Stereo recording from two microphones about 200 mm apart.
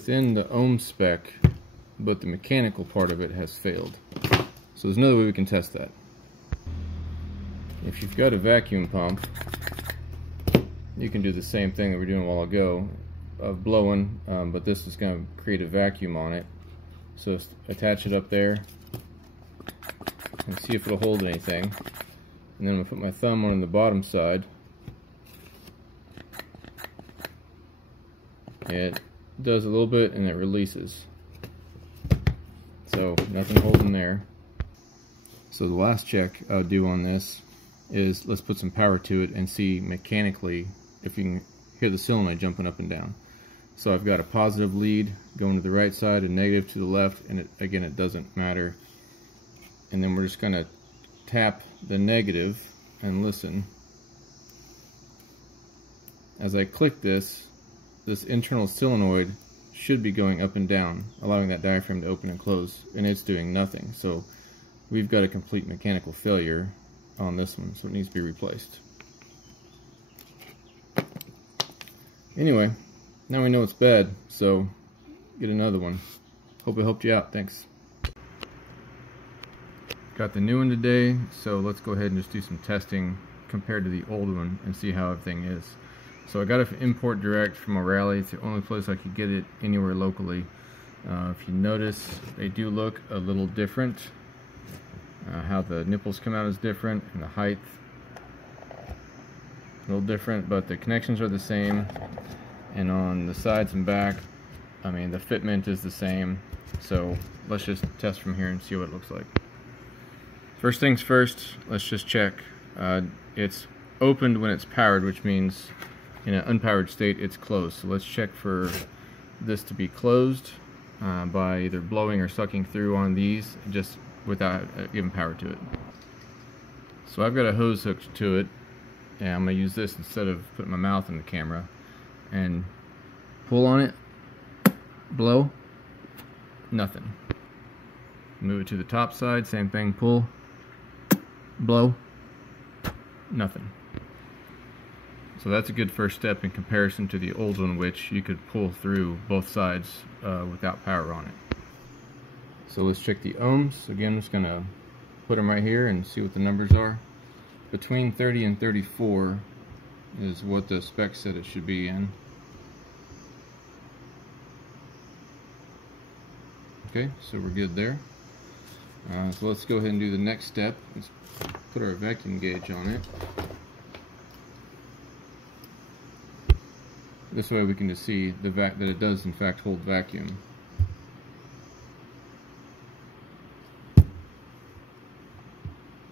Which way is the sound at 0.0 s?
45° right (ahead or behind).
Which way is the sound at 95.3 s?
5° right (ahead or behind).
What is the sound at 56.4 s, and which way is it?
Speech, 45° right (ahead or behind).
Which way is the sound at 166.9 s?
55° right (ahead or behind).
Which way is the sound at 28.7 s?
45° right (ahead or behind).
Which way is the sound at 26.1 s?
40° right (ahead or behind).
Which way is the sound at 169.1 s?
55° right (ahead or behind).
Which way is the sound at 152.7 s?
50° right (ahead or behind).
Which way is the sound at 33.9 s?
45° right (ahead or behind).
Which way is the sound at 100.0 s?
Centre (ahead or behind).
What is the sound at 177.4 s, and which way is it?
Speech, 50° right (ahead or behind).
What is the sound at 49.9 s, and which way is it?
Speech, 50° right (ahead or behind).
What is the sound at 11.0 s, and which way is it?
Speech, 45° right (ahead or behind).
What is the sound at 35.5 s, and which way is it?
Speech, 45° right (ahead or behind).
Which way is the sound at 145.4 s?
Centre (ahead or behind).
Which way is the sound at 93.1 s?
5° right (ahead or behind).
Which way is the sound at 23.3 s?
45° right (ahead or behind).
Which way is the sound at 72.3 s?
45° right (ahead or behind).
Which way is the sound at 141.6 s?
15° right (ahead or behind).